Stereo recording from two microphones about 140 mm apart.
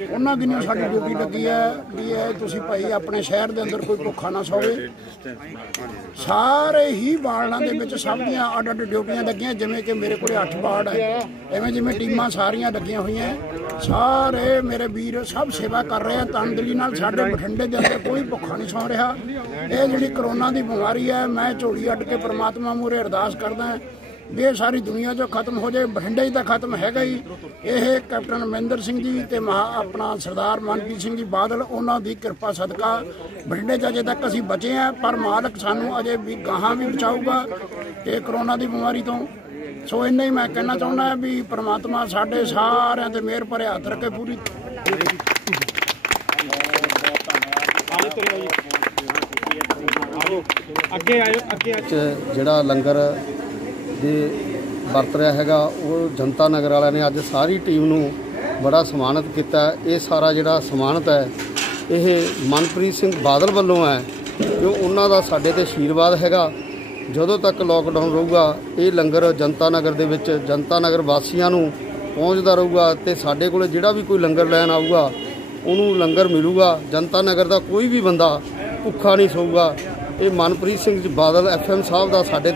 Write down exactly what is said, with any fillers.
ਉਹਨਾਂ ਦਿਨੋਂ ਸਾਡੀ ਡਿਊਟੀ ਲੱਗੀ ਹੈ ਵੀ ਇਹ ਤੁਸੀਂ ਭਾਈ ਆਪਣੇ ਸ਼ਹਿਰ ਦੇ ਅੰਦਰ ਕੋਈ ਭੁੱਖਾ ਨਾ ਸੋਵੇ। ਸਾਰੇ ਹੀ ਵਾਰਡਾਂ ਦੇ ਵਿੱਚ ਸਭ ਦੀਆਂ ਅੱਡ ਅੱਡ ਡਿਊਟੀਆਂ ਲੱਗੀਆਂ, ਜਿਵੇਂ ਕਿ ਮੇਰੇ ਕੋਲ ਅੱਠ ਵਾਰਡ ਹੈ, ਐਵੇਂ ਜਿਵੇਂ ਟੀਮਾਂ ਸਾਰੀਆਂ ਲੱਗੀਆਂ ਹੋਈਆਂ। ਸਾਰੇ ਮੇਰੇ ਵੀਰ ਸਭ ਸੇਵਾ ਕਰ ਰਹੇ ਆ ਤਨਦਿਲੀ ਨਾਲ। ਸਾਡੇ ਬਠਿੰਡੇ ਦੇ ਅੰਦਰ ਕੋਈ ਭੁੱਖਾ ਨਹੀਂ ਸੌ ਰਿਹਾ। ਇਹ ਜਿਹੜੀ ਕਰੋਨਾ ਦੀ ਬਿਮਾਰੀ ਹੈ, ਮੈਂ ਝੋਲੀ ਅੱਡ ਕੇ परमात्मा मूहरे अरदास करदा भी सारी दुनिया चो खत्म हो जाए। बठिंडे तो खत्म हैगा ही। यह कैप्टन अमरिंदर सिंह जी ते महा अपना सरदार मनप्रीत सिंह जी बादल उन्हों की किरपा सदका बठिंडे च अजे तक असीं बचे हैं, पर मालक सानू अजे भी गाहां भी बचाऊगा ये करोना की बीमारी तो। सो इन्ना ही मैं कहना चाहुंदा भी परमात्मा साडे सारिआं ते मेहर भरे हत्थ रखे पूरी। जिहड़ा लंगर दे वरत रहा हैगा वो जनता नगर वाले ने अज सारी टीम नूं बड़ा सम्मानित किया। ये सारा जिहड़ा सम्मानित है ये मनप्रीत सिंह बादल वालों है, क्यों उन्हां दा साडे ते आशीर्वाद हैगा। जदों तक लॉकडाउन रहूगा ये लंगर जनता नगर दे विच जनता नगर वासियां नूं पहुंचदा रहूगा ते साडे कोल जिहड़ा भी कोई लंगर लैण आऊगा उन्होंने लंगर मिलूगा। जनता नगर का कोई भी बंदा भुखा नहीं सोऊगा। ये मनप्रीत सिंह बादल एफ एम साहब का साडे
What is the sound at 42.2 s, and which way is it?
A man's voice, 35° left (ahead or behind).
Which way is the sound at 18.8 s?
35° left (ahead or behind).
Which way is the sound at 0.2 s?
35° left (ahead or behind).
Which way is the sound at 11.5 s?
35° left (ahead or behind).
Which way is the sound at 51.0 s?
55° left (ahead or behind).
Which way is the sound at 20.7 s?
35° left (ahead or behind).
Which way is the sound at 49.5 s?
70° left (ahead or behind).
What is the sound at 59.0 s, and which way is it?
Speech, 40° left (ahead or behind).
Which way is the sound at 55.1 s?
45° left (ahead or behind).